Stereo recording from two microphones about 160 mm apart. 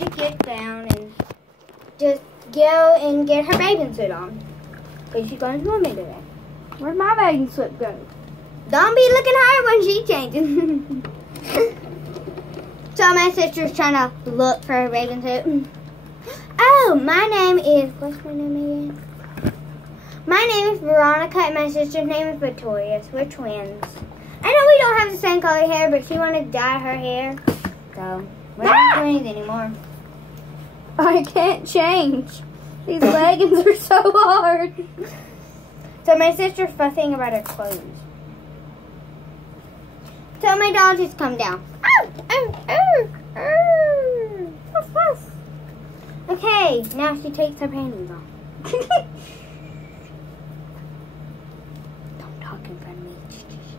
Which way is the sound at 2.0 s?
Centre (ahead or behind).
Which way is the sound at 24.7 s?
10° left (ahead or behind).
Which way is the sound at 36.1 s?
10° left (ahead or behind).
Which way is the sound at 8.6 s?
Centre (ahead or behind).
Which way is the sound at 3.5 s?
Centre (ahead or behind).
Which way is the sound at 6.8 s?
5° right (ahead or behind).